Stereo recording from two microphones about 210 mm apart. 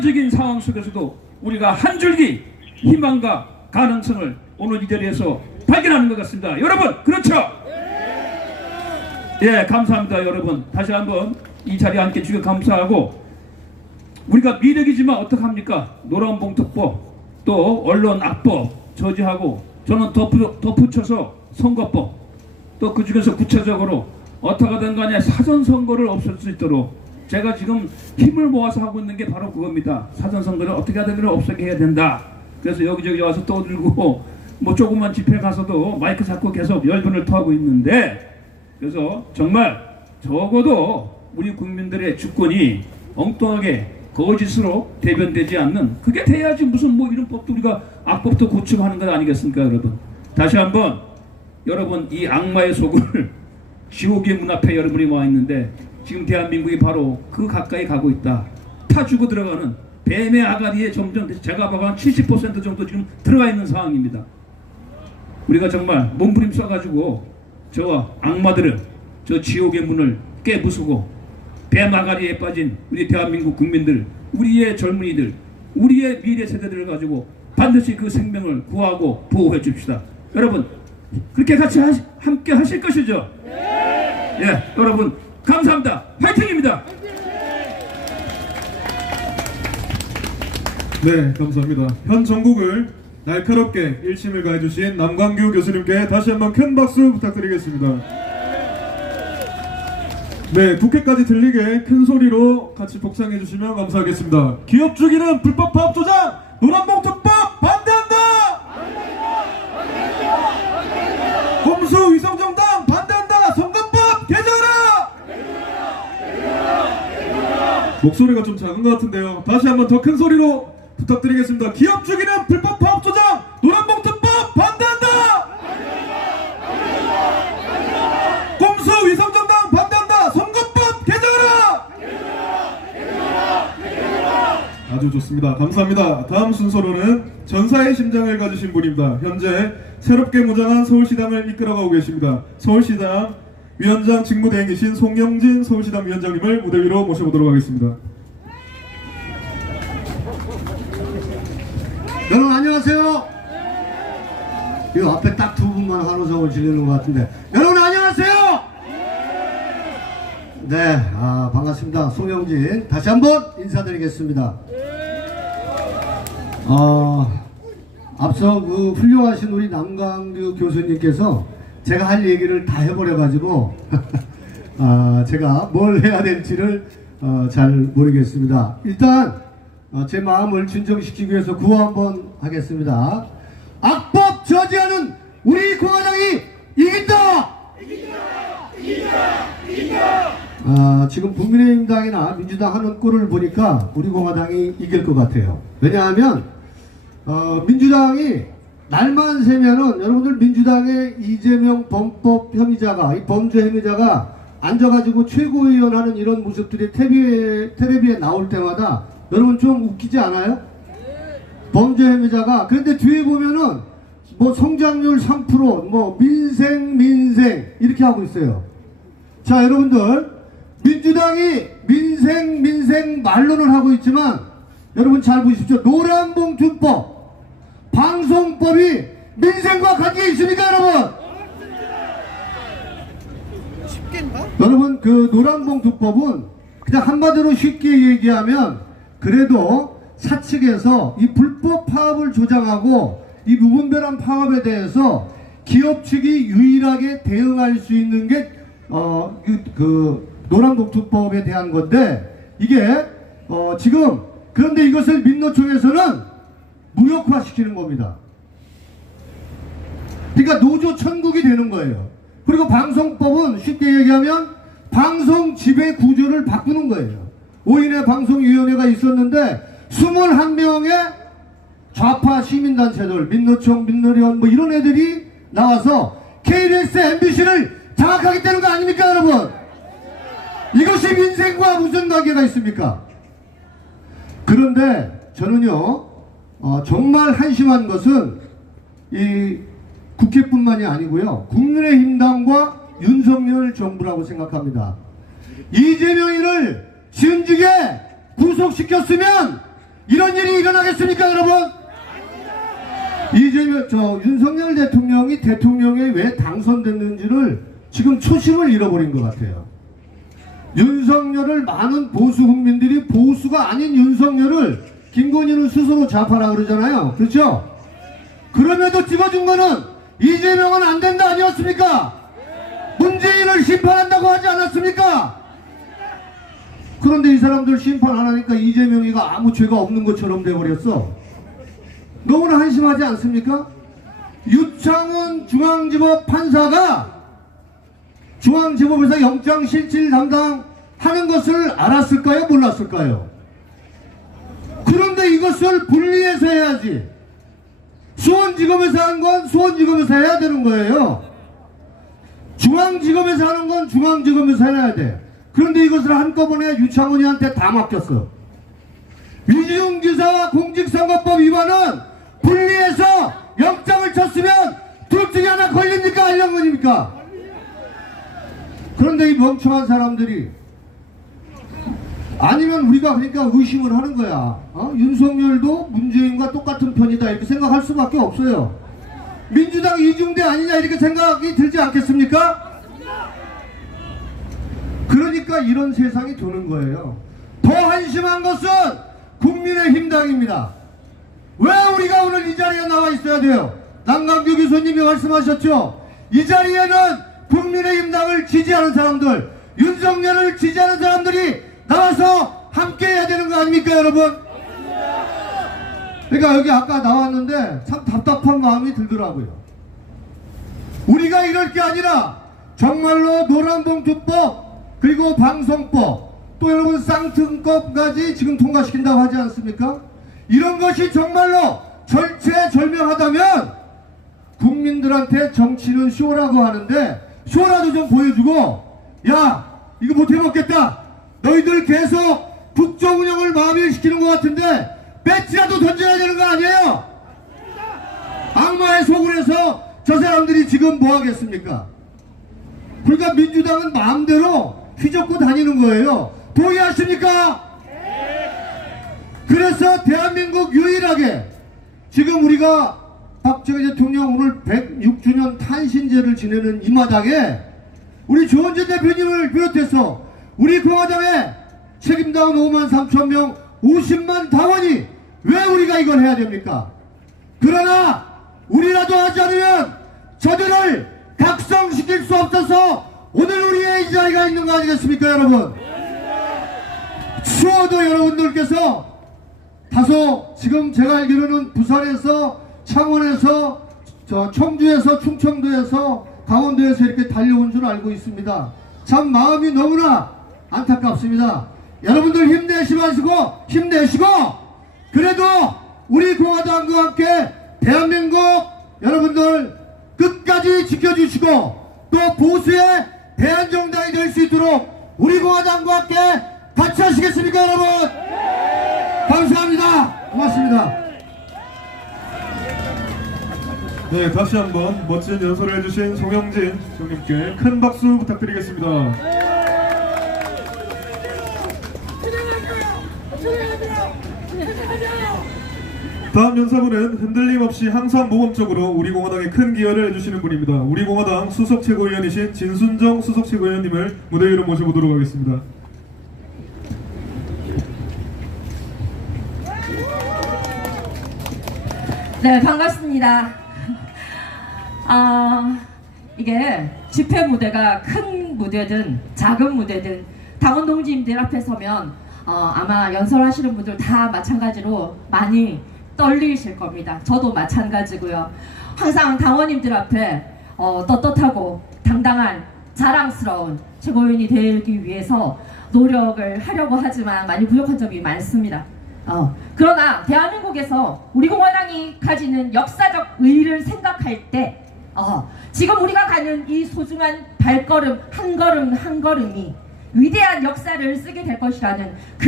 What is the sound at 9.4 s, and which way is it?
A man's voice, 50° left (ahead or behind).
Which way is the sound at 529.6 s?
50° left (ahead or behind).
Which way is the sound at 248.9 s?
50° left (ahead or behind).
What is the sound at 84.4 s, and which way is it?
A man's voice, 50° left (ahead or behind).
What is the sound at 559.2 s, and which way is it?
A woman's voice, 50° left (ahead or behind).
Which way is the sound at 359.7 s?
45° left (ahead or behind).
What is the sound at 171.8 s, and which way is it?
A man's voice, 45° left (ahead or behind).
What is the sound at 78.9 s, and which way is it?
Speech, 35° left (ahead or behind).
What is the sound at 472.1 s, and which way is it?
A man's voice, 50° left (ahead or behind).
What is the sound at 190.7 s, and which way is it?
A man's voice, 45° left (ahead or behind).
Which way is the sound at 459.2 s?
35° left (ahead or behind).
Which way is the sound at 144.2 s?
40° left (ahead or behind).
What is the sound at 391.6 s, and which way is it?
Speech, 50° left (ahead or behind).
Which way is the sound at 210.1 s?
45° left (ahead or behind).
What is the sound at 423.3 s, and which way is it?
A man's voice, 50° left (ahead or behind).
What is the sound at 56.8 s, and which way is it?
A man's voice, 40° left (ahead or behind).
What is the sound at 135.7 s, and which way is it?
Music, 50° left (ahead or behind).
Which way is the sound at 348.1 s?
50° left (ahead or behind).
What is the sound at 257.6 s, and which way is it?
A man's voice, 50° left (ahead or behind).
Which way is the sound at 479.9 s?
55° left (ahead or behind).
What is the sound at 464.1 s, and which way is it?
A man's voice, 45° left (ahead or behind).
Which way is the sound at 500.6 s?
40° left (ahead or behind).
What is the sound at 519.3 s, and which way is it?
Crowd, 55° right (ahead or behind).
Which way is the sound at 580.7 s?
45° left (ahead or behind).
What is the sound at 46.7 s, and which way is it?
A man's voice, 45° left (ahead or behind).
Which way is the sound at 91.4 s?
50° left (ahead or behind).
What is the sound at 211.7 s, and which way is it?
A man's voice, 45° left (ahead or behind).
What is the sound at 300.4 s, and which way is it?
A man's voice, 40° left (ahead or behind).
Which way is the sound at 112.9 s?
50° left (ahead or behind).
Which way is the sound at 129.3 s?
50° left (ahead or behind).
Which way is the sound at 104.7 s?
25° left (ahead or behind).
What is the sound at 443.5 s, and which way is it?
Speech, 55° left (ahead or behind).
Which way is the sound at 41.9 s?
50° left (ahead or behind).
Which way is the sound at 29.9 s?
45° left (ahead or behind).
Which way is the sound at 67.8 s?
50° left (ahead or behind).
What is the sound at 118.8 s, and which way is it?
Music, 55° left (ahead or behind).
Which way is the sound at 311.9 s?
25° left (ahead or behind).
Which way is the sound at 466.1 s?
55° left (ahead or behind).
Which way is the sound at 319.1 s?
45° left (ahead or behind).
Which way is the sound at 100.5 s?
40° left (ahead or behind).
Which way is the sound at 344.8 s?
50° left (ahead or behind).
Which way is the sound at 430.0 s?
55° left (ahead or behind).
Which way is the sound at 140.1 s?
50° left (ahead or behind).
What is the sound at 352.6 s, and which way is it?
A man's voice, 45° left (ahead or behind).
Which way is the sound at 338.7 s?
50° left (ahead or behind).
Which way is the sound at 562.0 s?
45° left (ahead or behind).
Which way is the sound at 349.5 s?
50° left (ahead or behind).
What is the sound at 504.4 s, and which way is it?
Speech, 40° left (ahead or behind).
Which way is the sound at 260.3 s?
50° left (ahead or behind).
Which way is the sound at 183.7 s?
45° left (ahead or behind).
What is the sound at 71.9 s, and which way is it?
A man's voice, 55° left (ahead or behind).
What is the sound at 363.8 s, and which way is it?
Music, 45° left (ahead or behind).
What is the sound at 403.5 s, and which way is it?
Speech, 55° left (ahead or behind).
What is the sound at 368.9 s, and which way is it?
A man's voice, 45° left (ahead or behind).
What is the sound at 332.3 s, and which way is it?
Speech, 50° left (ahead or behind).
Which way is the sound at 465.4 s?
50° left (ahead or behind).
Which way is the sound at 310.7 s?
45° left (ahead or behind).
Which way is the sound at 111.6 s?
50° left (ahead or behind).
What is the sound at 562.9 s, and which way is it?
A woman's voice, 45° left (ahead or behind).